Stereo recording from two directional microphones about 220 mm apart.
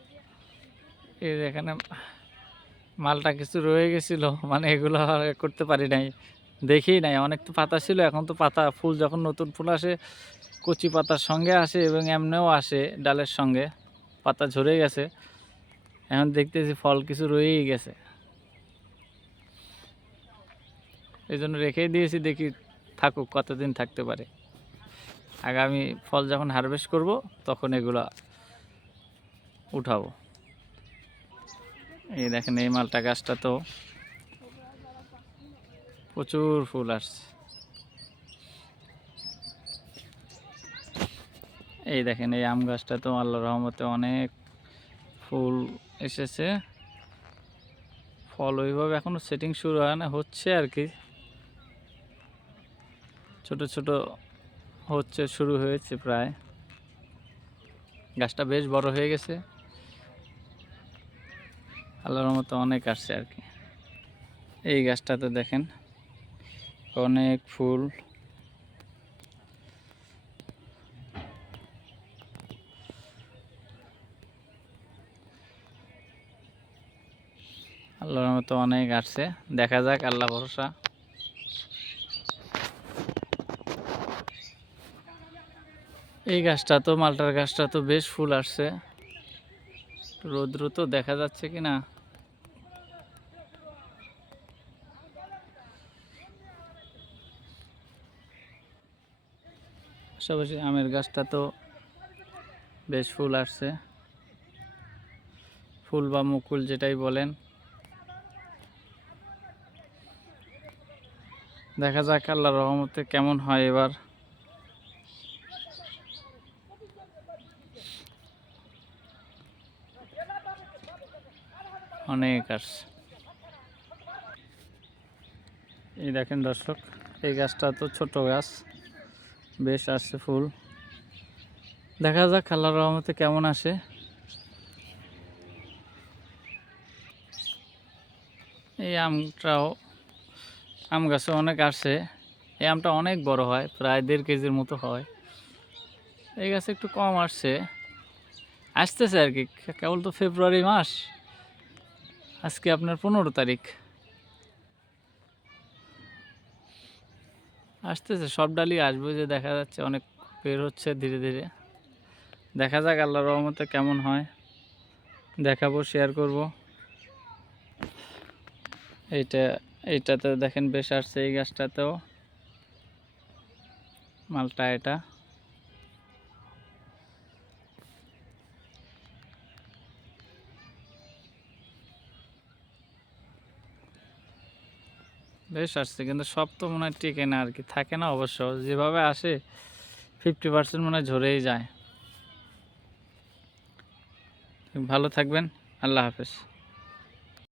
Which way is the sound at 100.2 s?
25° right (ahead or behind).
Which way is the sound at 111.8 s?
15° right (ahead or behind).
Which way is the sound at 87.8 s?
Centre (ahead or behind).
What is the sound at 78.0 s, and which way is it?
Speech, 5° right (ahead or behind).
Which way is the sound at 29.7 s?
5° right (ahead or behind).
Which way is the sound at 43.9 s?
Centre (ahead or behind).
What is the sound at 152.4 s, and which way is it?
Speech, centre (ahead or behind).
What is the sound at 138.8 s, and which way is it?
Speech, centre (ahead or behind).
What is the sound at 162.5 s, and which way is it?
Speech, centre (ahead or behind).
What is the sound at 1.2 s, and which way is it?
Speech, 5° right (ahead or behind).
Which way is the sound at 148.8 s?
Centre (ahead or behind).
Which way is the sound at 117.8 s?
5° right (ahead or behind).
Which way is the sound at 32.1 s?
Centre (ahead or behind).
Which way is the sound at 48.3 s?
5° left (ahead or behind).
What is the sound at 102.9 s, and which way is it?
Speech, 10° right (ahead or behind).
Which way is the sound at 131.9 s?
10° right (ahead or behind).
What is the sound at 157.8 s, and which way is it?
Speech, centre (ahead or behind).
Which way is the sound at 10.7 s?
5° right (ahead or behind).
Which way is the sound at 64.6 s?
Centre (ahead or behind).